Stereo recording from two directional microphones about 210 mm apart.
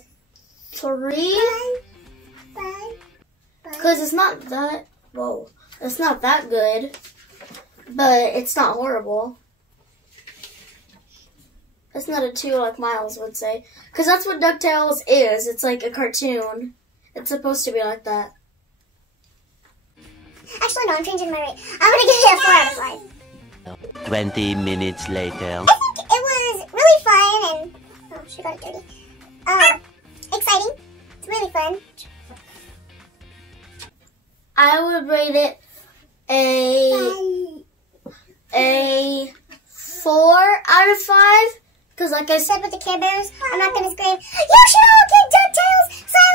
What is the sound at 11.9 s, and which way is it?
A woman's voice, 15° left (ahead or behind).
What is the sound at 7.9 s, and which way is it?
A woman's voice, 15° left (ahead or behind).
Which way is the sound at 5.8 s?
15° left (ahead or behind).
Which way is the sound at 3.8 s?
15° left (ahead or behind).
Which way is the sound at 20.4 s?
10° left (ahead or behind).